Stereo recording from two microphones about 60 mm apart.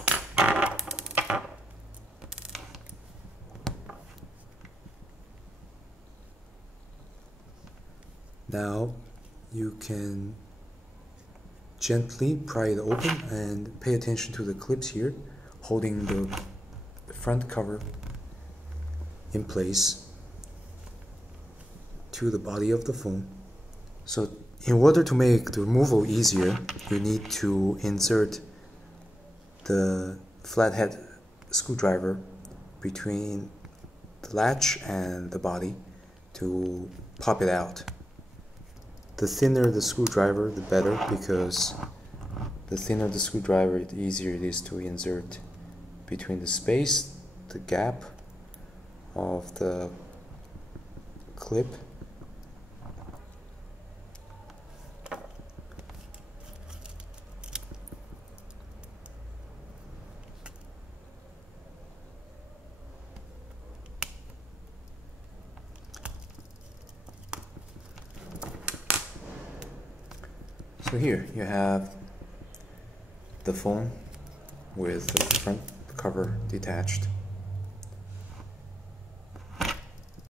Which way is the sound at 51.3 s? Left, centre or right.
Centre.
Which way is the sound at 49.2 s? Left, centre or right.
Centre.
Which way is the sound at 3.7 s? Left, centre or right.
Centre.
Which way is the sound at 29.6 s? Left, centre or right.
Centre.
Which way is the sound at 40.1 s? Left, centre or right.
Centre.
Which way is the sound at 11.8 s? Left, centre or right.
Centre.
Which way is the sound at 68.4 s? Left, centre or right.
Centre.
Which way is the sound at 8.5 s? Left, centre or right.
Centre.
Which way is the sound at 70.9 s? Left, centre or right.
Centre.